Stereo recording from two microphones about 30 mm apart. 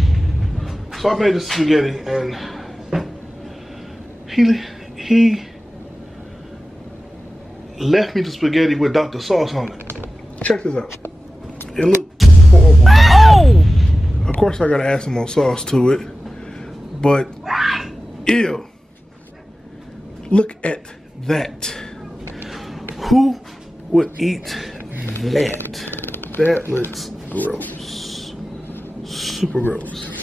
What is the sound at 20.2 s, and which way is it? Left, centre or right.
Speech, left.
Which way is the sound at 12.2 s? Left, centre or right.
Centre.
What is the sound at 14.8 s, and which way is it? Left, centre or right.
Speech, left.